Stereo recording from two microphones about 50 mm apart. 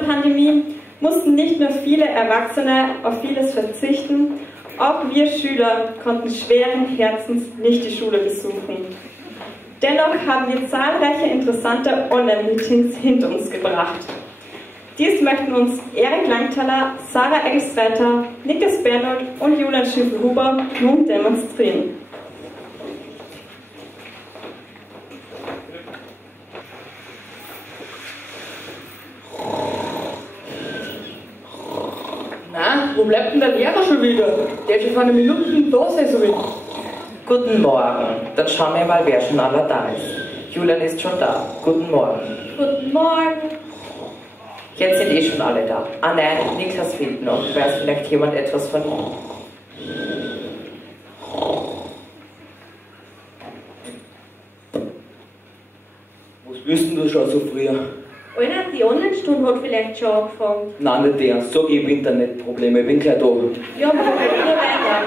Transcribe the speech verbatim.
Pandemie mussten nicht nur viele Erwachsene auf vieles verzichten, auch wir Schüler konnten schweren Herzens nicht die Schule besuchen. Dennoch haben wir zahlreiche interessante Online-Meetings hinter uns gebracht. Dies möchten uns Erik Langthaler, Sarah Elsreiter, Niklas Bernold und Julian Schüffel-Huber nun demonstrieren. Na, wo bleibt denn der Lehrer schon wieder? Der ist schon vor einer Minute da sein soll. Guten Morgen. Dann schauen wir mal, wer schon aller da ist. Julian ist schon da. Guten Morgen. Guten Morgen. Jetzt sind eh schon alle da. Ah nein, Niklas fehlt noch. Weiß vielleicht jemand etwas von ihm? Was willst du schon so früher? Alter, die Online-Stunde hat vielleicht schon angefangen. Nein, nicht der. Sag, ich habe Internetprobleme, ich bin gleich da. Ja, aber halt nur weiter.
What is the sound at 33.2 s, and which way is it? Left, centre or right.
A man's voice, left.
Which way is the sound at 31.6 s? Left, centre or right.
Left.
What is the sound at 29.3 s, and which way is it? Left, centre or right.
Snoring, left.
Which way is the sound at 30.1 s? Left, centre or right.
Left.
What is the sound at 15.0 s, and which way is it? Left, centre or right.
A woman's voice, left.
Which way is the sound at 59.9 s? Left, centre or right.
Left.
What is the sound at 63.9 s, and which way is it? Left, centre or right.
Chatter, right.